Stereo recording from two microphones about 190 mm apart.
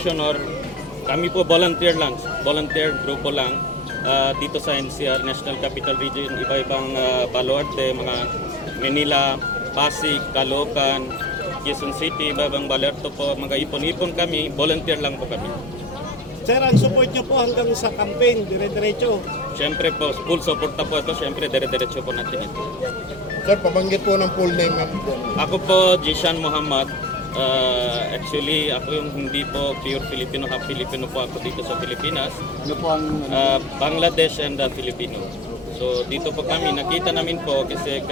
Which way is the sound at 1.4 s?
10° left (ahead or behind).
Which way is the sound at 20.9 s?
5° left (ahead or behind).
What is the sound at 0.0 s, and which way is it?
Speech, 5° left (ahead or behind).